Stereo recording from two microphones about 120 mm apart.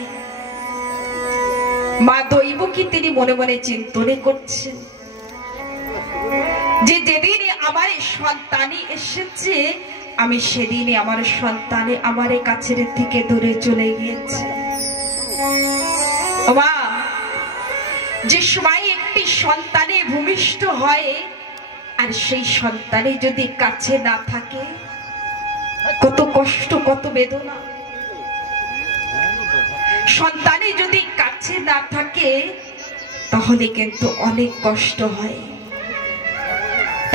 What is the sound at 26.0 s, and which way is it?
A woman's voice, 25° right (ahead or behind).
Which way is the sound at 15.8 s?
25° right (ahead or behind).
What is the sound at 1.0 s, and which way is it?
Speech, 25° right (ahead or behind).